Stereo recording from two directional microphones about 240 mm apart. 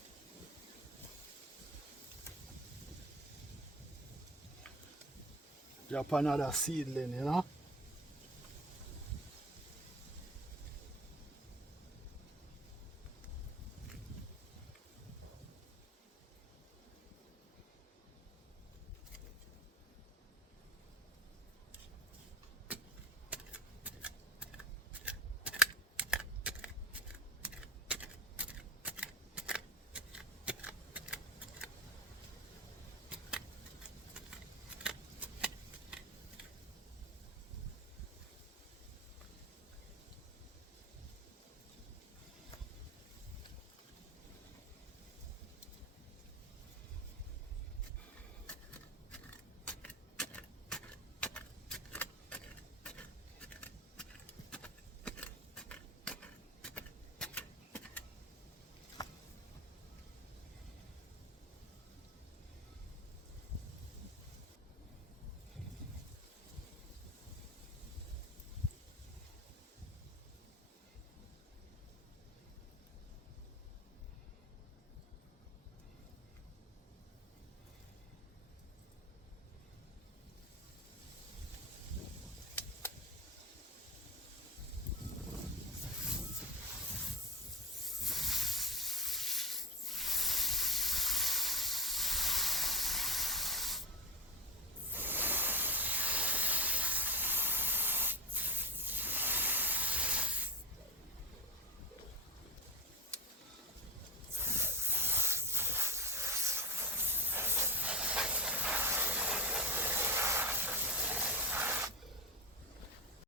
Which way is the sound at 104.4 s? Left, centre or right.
Centre.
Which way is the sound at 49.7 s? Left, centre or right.
Centre.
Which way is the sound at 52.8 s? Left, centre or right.
Centre.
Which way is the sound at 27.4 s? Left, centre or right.
Centre.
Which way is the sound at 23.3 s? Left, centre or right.
Centre.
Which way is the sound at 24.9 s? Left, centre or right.
Centre.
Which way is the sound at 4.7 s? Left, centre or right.
Centre.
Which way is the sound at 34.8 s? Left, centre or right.
Centre.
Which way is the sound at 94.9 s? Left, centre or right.
Centre.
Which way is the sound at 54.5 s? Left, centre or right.
Centre.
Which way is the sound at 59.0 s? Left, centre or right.
Centre.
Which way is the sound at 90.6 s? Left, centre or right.
Centre.